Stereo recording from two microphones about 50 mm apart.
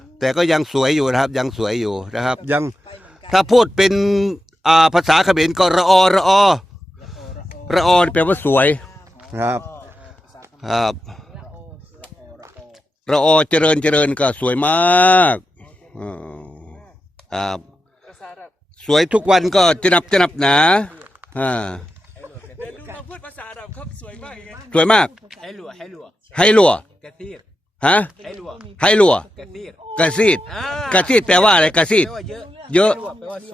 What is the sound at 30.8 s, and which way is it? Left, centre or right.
Speech, left.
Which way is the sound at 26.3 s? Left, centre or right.
Left.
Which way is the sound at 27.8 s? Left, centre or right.
Left.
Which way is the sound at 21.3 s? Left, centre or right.
Left.